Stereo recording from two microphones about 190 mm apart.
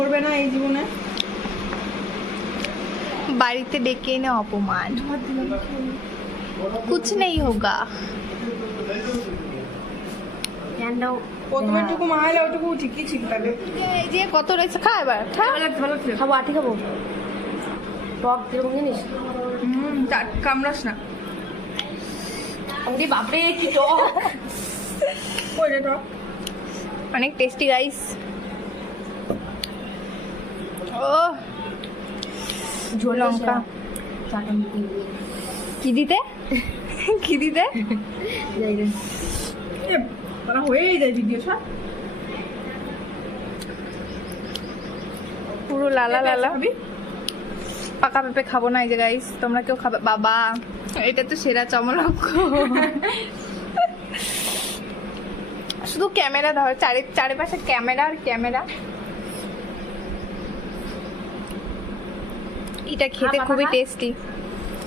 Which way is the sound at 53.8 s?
10° left (ahead or behind).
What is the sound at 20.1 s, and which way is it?
A woman's voice, 10° left (ahead or behind).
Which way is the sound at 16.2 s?
15° right (ahead or behind).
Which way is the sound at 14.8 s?
15° left (ahead or behind).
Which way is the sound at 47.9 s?
5° left (ahead or behind).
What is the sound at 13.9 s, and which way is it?
A woman's voice, 35° left (ahead or behind).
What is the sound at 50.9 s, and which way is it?
A woman's voice, 30° left (ahead or behind).